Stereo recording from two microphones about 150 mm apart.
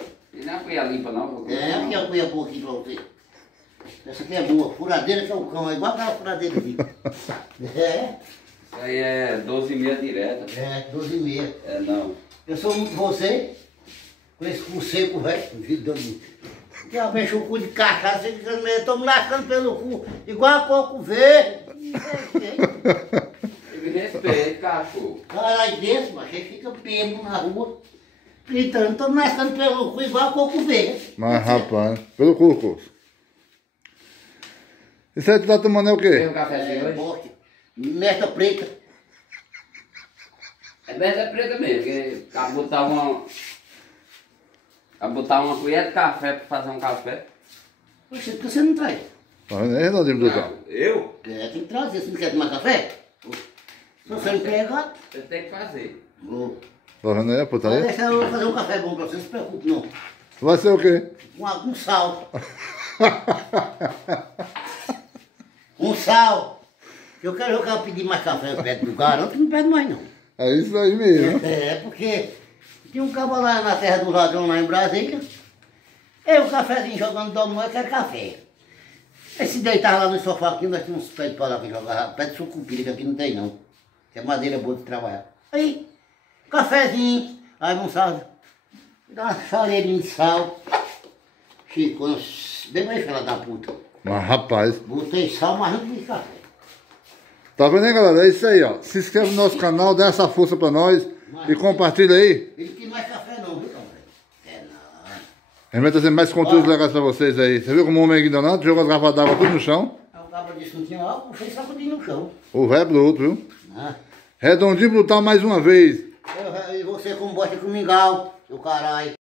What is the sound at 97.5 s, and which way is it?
Speech, 10° right (ahead or behind).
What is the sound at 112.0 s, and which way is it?
Speech, 5° right (ahead or behind).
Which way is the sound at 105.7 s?
5° right (ahead or behind).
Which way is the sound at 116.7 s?
15° right (ahead or behind).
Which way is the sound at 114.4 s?
5° right (ahead or behind).